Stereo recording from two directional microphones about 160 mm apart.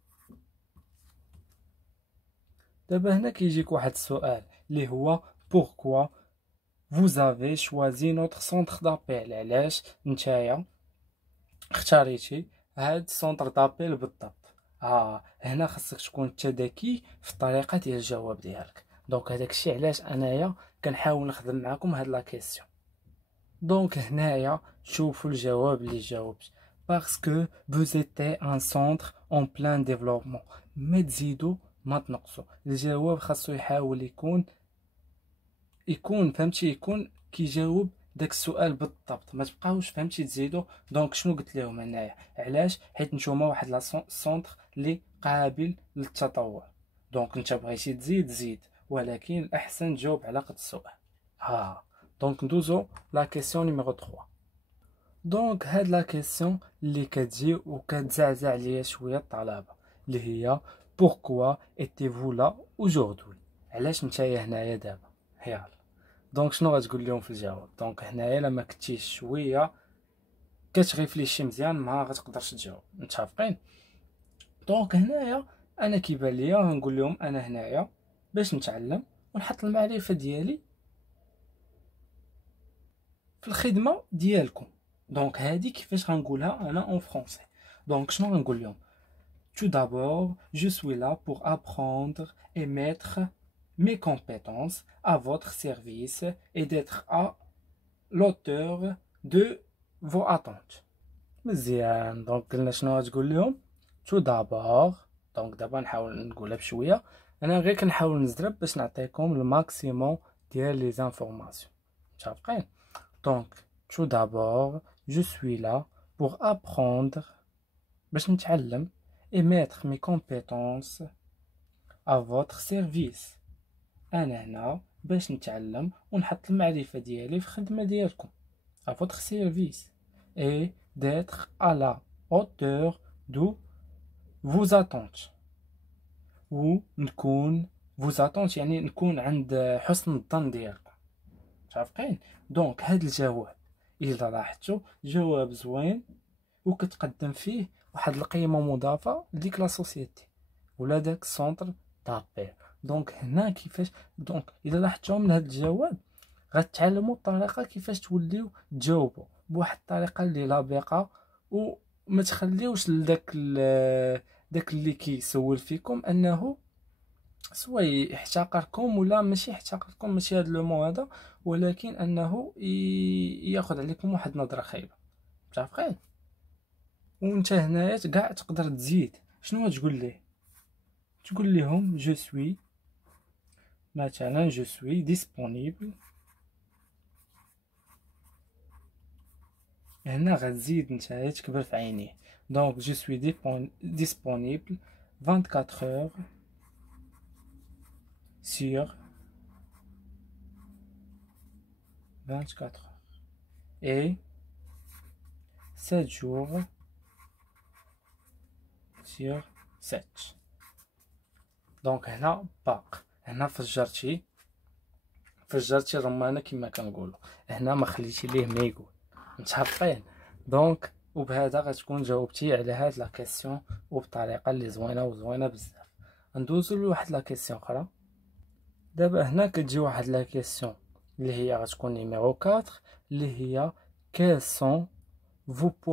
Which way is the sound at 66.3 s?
25° right (ahead or behind).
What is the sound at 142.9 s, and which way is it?
Speech, 20° right (ahead or behind).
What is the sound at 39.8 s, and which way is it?
Speech, 55° right (ahead or behind).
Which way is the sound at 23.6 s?
20° right (ahead or behind).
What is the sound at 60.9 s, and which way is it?
Speech, 35° right (ahead or behind).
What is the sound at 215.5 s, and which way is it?
Speech, 20° right (ahead or behind).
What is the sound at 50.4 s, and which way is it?
Speech, 30° right (ahead or behind).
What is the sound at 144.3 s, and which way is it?
Speech, 35° right (ahead or behind).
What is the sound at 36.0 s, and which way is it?
Speech, 35° right (ahead or behind).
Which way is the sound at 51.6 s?
25° right (ahead or behind).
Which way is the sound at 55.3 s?
30° right (ahead or behind).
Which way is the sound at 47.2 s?
40° right (ahead or behind).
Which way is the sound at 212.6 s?
15° right (ahead or behind).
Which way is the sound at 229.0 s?
20° right (ahead or behind).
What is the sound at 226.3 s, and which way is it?
Speech, 20° right (ahead or behind).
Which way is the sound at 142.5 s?
35° right (ahead or behind).